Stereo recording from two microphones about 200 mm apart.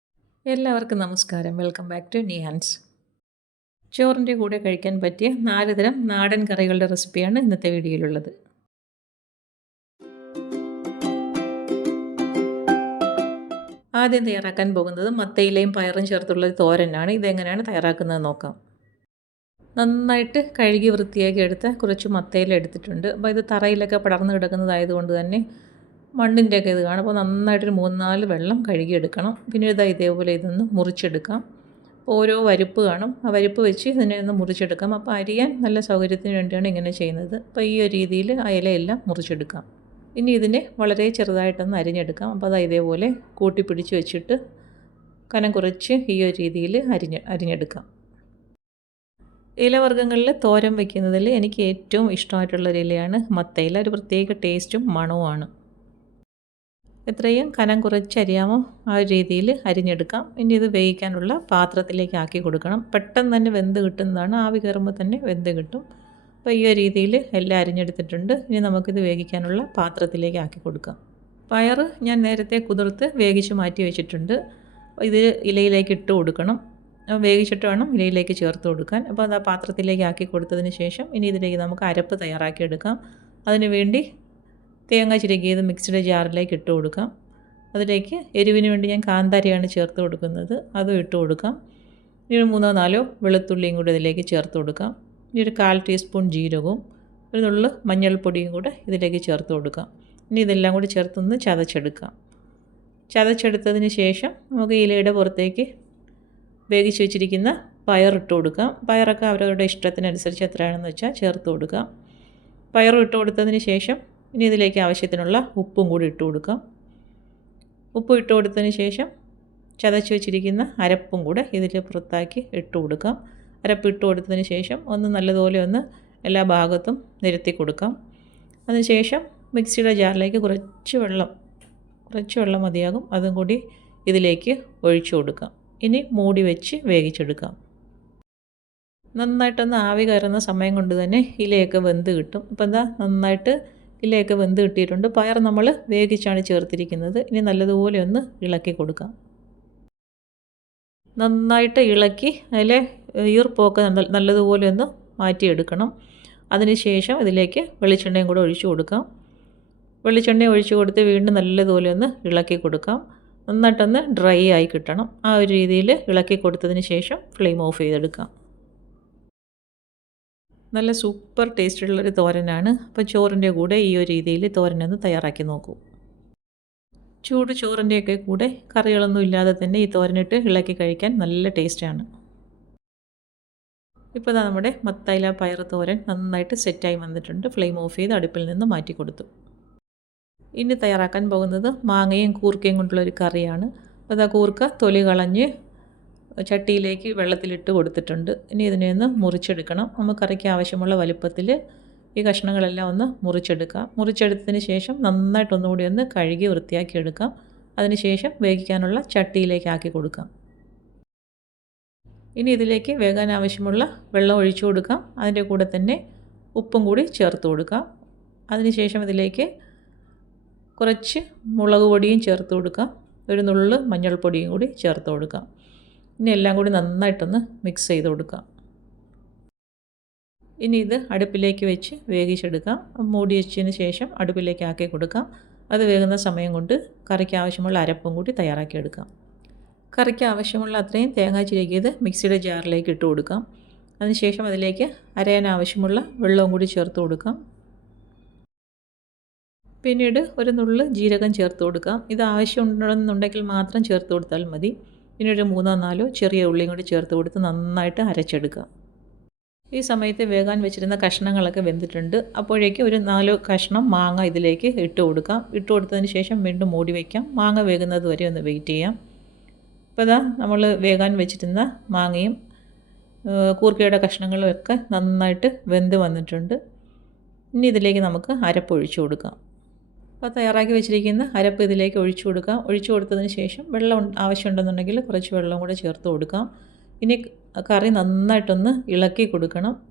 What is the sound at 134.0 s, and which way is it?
Speech, 45° right (ahead or behind).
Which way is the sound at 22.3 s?
50° right (ahead or behind).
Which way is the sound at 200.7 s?
45° right (ahead or behind).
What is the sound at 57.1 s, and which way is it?
A woman's voice, 55° right (ahead or behind).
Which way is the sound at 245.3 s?
50° right (ahead or behind).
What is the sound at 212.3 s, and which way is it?
Speech, 50° right (ahead or behind).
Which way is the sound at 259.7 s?
50° right (ahead or behind).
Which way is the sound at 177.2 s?
55° right (ahead or behind).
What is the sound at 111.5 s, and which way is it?
Speech, 40° right (ahead or behind).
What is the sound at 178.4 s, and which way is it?
A woman's voice, 55° right (ahead or behind).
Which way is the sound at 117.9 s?
45° right (ahead or behind).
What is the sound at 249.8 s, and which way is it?
Speech, 55° right (ahead or behind).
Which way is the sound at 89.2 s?
45° right (ahead or behind).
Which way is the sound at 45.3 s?
40° right (ahead or behind).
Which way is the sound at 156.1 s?
45° right (ahead or behind).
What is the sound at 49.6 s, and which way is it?
A woman's voice, 55° right (ahead or behind).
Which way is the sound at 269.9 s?
45° right (ahead or behind).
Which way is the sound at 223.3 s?
45° right (ahead or behind).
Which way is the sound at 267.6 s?
45° right (ahead or behind).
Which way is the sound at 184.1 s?
55° right (ahead or behind).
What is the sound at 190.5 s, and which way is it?
Speech, 55° right (ahead or behind).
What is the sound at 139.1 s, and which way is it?
Speech, 45° right (ahead or behind).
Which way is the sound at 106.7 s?
45° right (ahead or behind).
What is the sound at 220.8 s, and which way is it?
Speech, 45° right (ahead or behind).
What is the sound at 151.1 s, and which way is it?
Speech, 45° right (ahead or behind).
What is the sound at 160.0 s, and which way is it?
Speech, 45° right (ahead or behind).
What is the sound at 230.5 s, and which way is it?
Speech, 50° right (ahead or behind).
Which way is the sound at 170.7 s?
55° right (ahead or behind).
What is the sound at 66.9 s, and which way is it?
Speech, 50° right (ahead or behind).